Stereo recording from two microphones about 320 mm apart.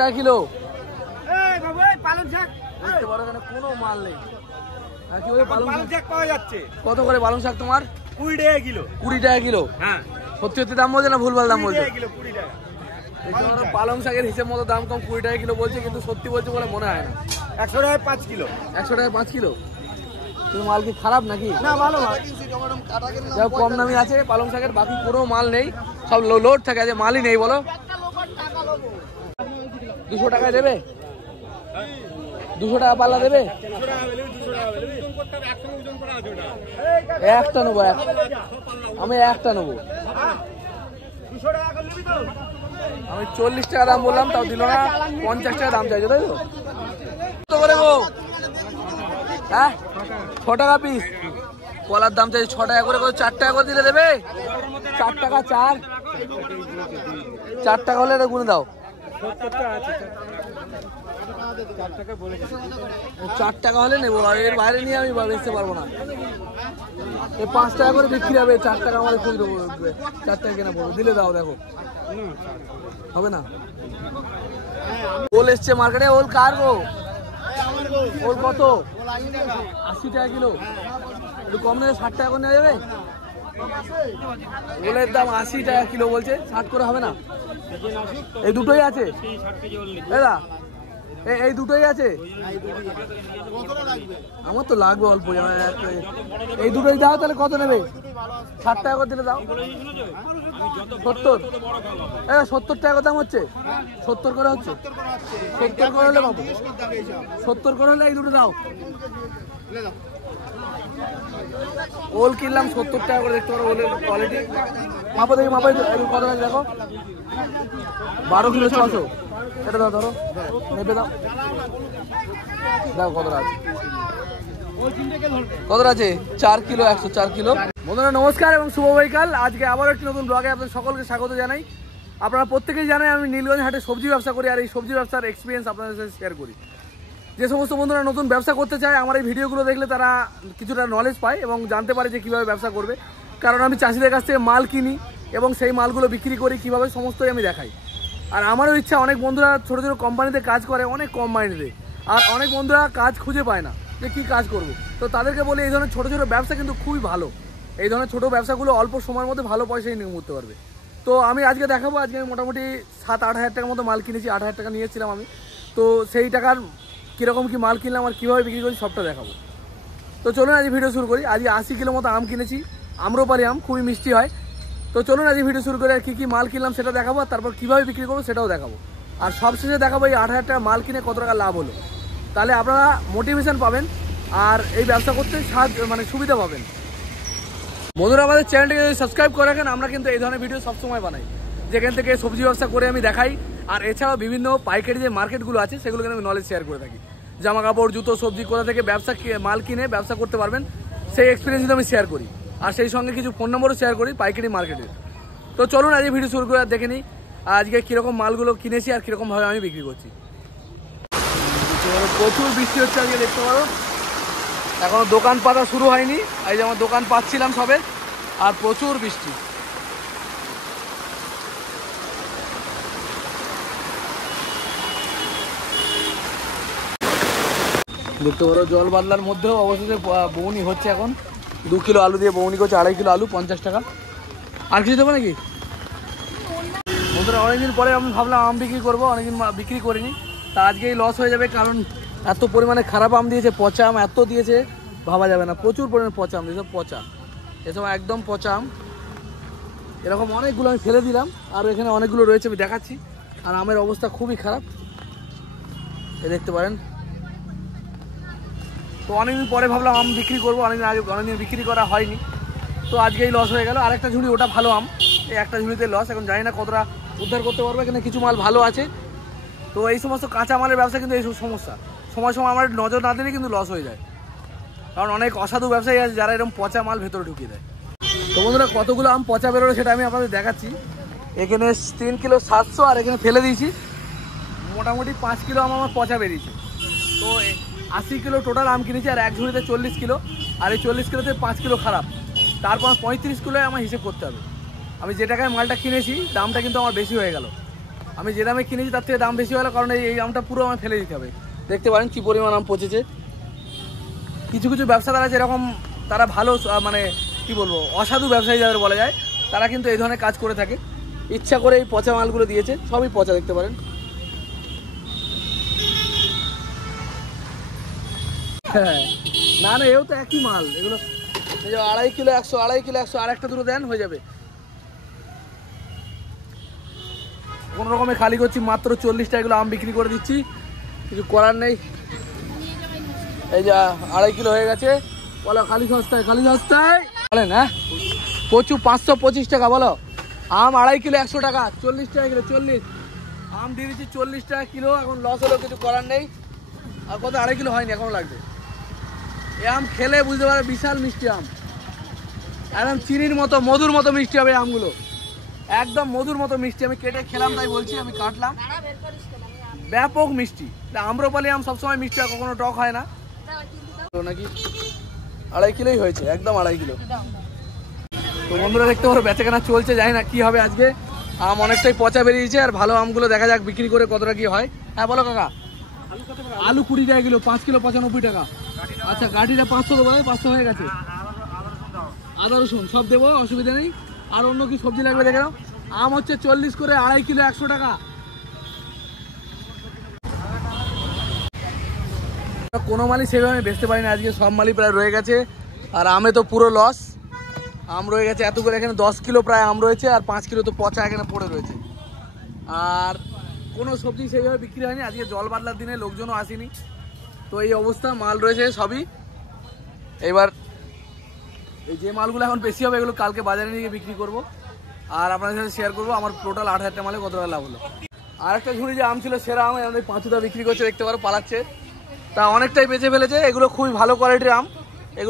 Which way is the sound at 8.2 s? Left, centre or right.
Right.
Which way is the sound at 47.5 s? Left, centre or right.
Centre.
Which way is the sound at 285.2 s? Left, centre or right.
Centre.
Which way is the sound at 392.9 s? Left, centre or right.
Centre.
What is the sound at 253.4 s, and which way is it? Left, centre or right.
Speech, left.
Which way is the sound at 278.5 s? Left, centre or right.
Centre.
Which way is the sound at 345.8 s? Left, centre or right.
Centre.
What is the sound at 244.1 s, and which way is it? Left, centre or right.
Speech, left.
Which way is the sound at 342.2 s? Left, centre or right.
Left.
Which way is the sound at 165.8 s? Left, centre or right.
Centre.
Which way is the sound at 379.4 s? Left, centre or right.
Centre.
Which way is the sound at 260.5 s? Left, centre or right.
Centre.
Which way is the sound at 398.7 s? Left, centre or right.
Centre.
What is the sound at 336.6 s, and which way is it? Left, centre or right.
Speech, centre.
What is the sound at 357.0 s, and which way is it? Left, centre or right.
A man's voice, centre.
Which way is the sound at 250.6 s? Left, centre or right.
Left.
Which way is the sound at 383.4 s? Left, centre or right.
Left.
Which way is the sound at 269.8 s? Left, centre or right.
Centre.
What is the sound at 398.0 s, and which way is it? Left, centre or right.
Speech, centre.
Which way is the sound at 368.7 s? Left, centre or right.
Centre.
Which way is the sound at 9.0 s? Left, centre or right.
Centre.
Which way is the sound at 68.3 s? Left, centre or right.
Left.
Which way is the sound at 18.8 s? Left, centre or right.
Centre.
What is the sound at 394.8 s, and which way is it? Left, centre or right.
Speech, centre.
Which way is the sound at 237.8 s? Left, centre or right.
Centre.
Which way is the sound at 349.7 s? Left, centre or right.
Centre.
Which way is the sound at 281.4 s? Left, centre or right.
Centre.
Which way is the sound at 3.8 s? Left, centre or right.
Centre.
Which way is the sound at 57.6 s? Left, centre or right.
Centre.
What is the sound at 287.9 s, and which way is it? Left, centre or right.
A man's voice, centre.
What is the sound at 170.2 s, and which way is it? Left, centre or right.
Speech, centre.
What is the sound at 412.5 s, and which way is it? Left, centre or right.
Speech, centre.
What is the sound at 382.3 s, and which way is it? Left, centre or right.
A man's voice, centre.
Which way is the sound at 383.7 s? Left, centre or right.
Centre.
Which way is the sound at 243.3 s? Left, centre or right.
Centre.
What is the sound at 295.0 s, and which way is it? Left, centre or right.
A man's voice, centre.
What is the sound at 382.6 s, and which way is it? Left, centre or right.
Speech, left.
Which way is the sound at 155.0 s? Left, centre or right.
Centre.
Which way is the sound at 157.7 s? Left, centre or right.
Centre.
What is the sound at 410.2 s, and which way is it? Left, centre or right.
Speech, centre.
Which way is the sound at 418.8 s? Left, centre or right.
Centre.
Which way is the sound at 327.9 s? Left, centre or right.
Centre.